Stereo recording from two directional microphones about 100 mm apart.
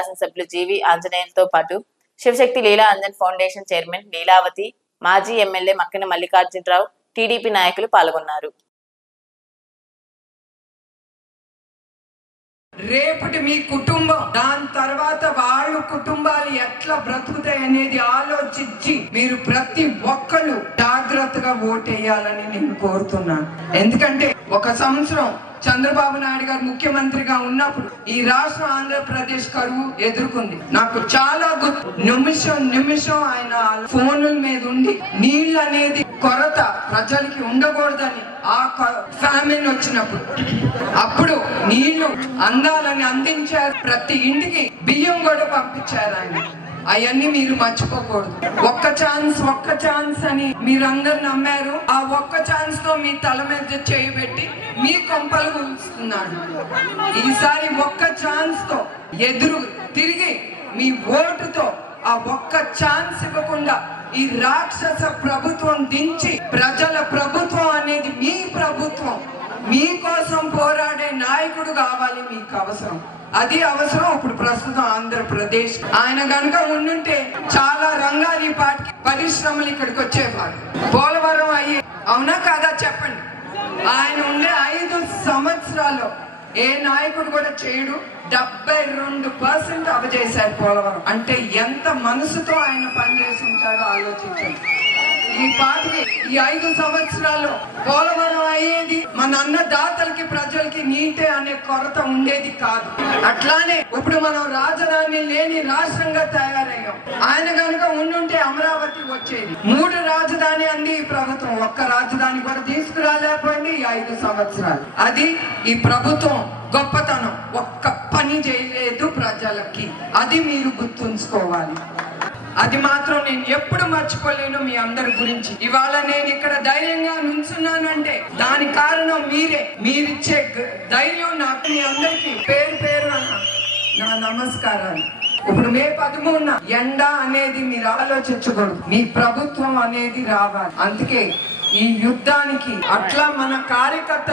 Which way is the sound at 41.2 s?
20° left (ahead or behind).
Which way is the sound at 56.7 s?
20° left (ahead or behind).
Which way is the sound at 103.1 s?
20° left (ahead or behind).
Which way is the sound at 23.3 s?
20° left (ahead or behind).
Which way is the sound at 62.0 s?
15° left (ahead or behind).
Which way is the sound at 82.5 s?
20° left (ahead or behind).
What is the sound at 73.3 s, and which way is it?
A man's voice, 20° left (ahead or behind).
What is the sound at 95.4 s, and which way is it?
A man's voice, 15° left (ahead or behind).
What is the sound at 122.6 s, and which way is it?
A man's voice, 15° left (ahead or behind).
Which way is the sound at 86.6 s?
20° left (ahead or behind).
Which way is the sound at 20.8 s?
20° left (ahead or behind).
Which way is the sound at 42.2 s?
20° left (ahead or behind).